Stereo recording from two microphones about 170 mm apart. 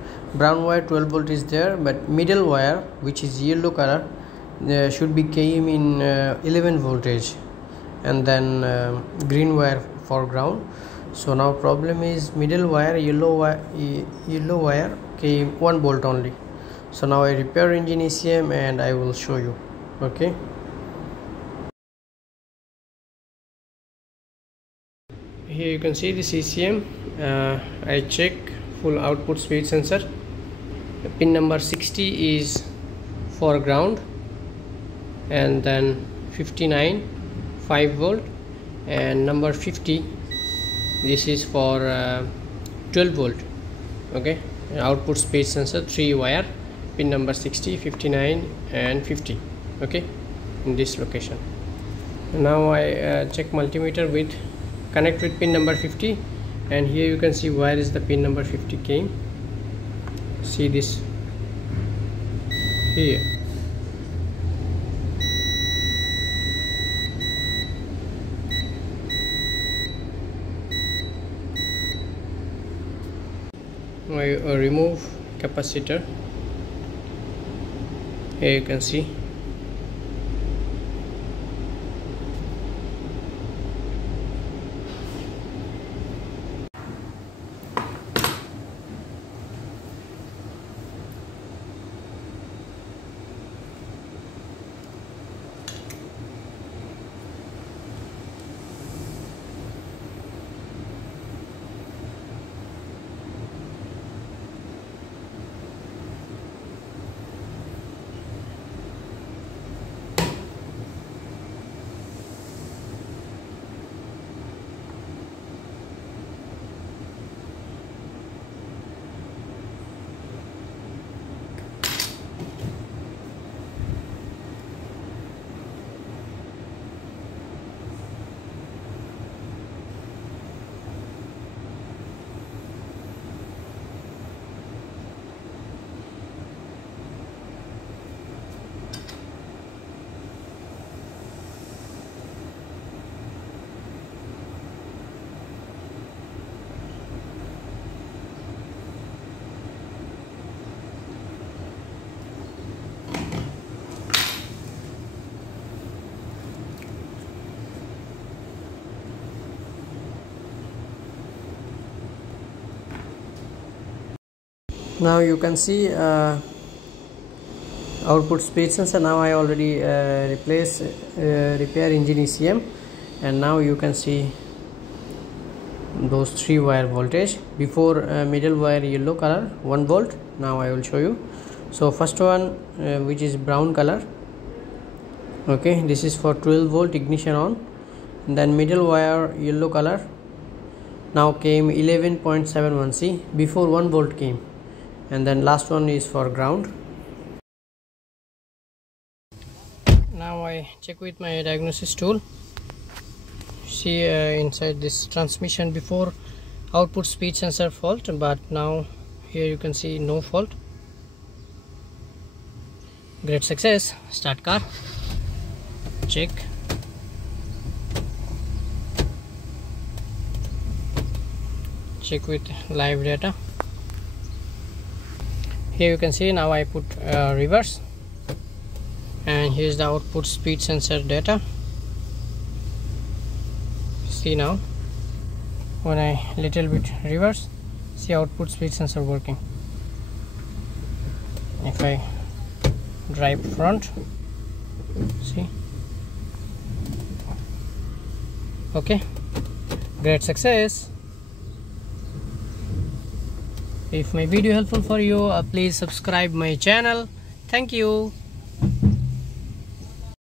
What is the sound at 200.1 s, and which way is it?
Speech, 5° right (ahead or behind).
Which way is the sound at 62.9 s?
5° left (ahead or behind).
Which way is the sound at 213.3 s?
5° left (ahead or behind).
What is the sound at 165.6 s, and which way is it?
Speech, 20° left (ahead or behind).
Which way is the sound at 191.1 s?
5° left (ahead or behind).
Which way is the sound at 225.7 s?
5° left (ahead or behind).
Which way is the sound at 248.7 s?
5° left (ahead or behind).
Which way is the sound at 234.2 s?
5° left (ahead or behind).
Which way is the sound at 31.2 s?
5° right (ahead or behind).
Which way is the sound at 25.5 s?
5° right (ahead or behind).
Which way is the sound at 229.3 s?
Centre (ahead or behind).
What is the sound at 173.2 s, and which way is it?
Speech, 5° left (ahead or behind).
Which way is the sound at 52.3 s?
5° left (ahead or behind).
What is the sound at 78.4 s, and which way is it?
Speech, 10° right (ahead or behind).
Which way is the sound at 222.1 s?
5° left (ahead or behind).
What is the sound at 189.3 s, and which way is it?
Speech, 5° left (ahead or behind).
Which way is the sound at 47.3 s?
5° left (ahead or behind).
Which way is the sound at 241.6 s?
15° left (ahead or behind).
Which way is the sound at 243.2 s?
5° left (ahead or behind).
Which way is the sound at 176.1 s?
Centre (ahead or behind).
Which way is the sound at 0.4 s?
5° left (ahead or behind).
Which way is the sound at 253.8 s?
10° left (ahead or behind).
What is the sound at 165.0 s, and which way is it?
Speech, 20° left (ahead or behind).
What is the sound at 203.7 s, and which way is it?
Speech, 10° left (ahead or behind).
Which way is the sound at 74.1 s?
5° right (ahead or behind).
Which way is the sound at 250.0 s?
10° left (ahead or behind).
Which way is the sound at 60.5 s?
5° left (ahead or behind).